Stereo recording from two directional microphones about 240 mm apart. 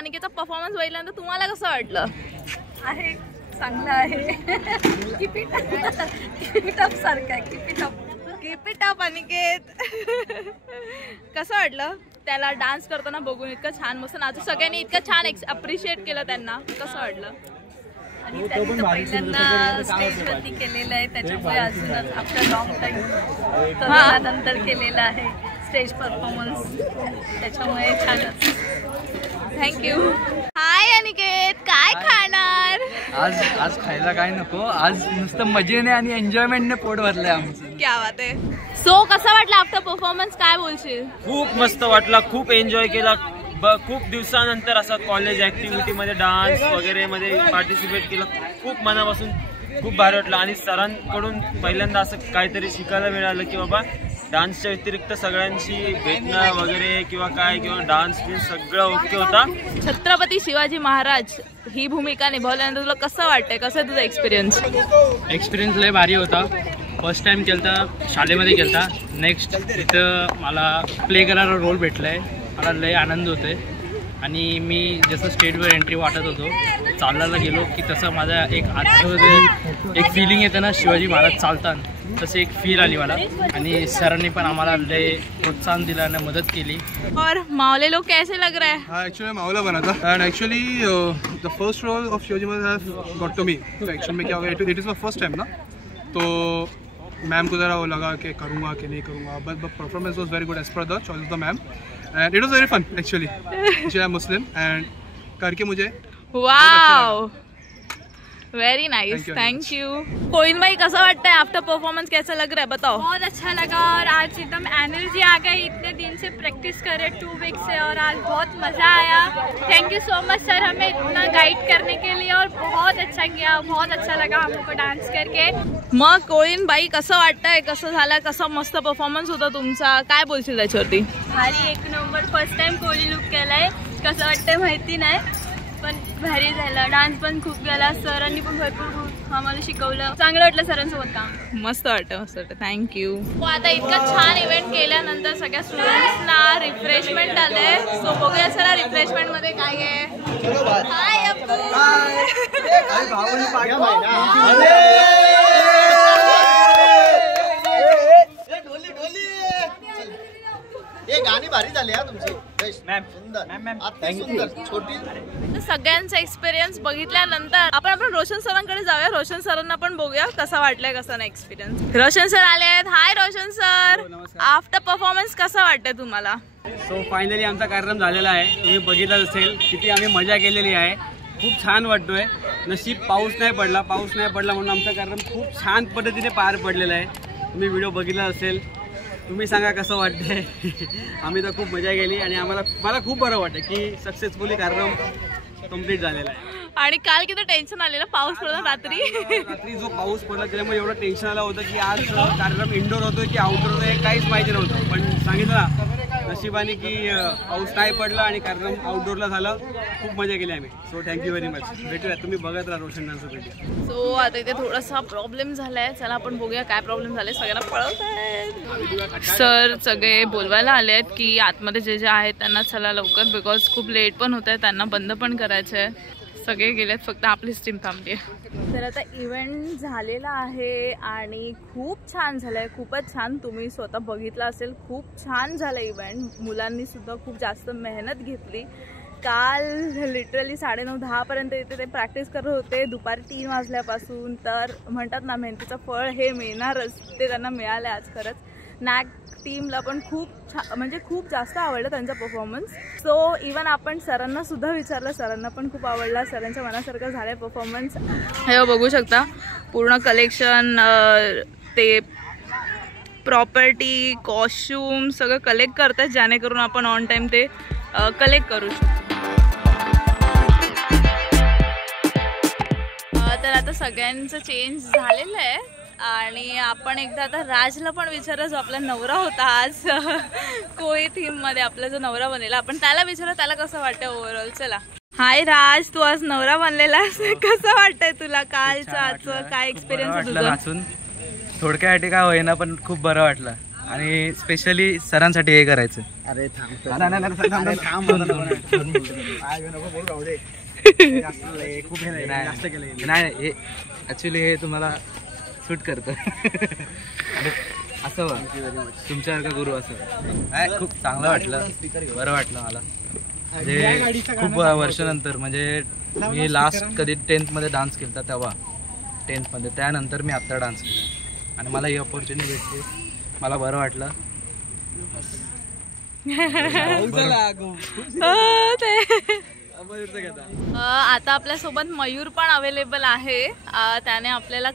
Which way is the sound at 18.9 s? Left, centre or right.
Centre.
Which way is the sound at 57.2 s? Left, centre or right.
Centre.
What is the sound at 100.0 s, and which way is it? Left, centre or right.
Speech, centre.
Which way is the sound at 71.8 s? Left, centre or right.
Centre.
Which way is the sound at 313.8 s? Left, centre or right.
Right.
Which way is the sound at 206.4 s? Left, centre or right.
Centre.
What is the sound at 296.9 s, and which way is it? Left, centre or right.
Speech, centre.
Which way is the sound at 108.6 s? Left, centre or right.
Centre.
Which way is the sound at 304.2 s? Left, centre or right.
Centre.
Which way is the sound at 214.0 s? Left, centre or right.
Centre.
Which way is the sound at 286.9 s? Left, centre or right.
Centre.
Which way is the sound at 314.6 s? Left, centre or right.
Centre.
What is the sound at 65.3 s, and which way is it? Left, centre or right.
Speech, centre.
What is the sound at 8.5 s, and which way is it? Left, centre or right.
A woman's voice, centre.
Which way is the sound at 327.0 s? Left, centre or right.
Left.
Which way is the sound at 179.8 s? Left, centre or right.
Centre.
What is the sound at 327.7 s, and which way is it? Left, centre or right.
Speech, centre.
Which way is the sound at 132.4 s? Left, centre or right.
Centre.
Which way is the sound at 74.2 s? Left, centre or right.
Centre.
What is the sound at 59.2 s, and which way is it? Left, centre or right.
Speech, centre.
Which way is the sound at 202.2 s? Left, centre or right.
Left.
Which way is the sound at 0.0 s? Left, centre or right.
Centre.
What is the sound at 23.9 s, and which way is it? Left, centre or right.
A woman's voice, centre.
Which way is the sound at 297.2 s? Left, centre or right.
Centre.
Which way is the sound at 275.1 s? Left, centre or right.
Centre.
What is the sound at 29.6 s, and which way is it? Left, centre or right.
A man's voice, centre.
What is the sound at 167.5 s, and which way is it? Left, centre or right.
A woman's voice, centre.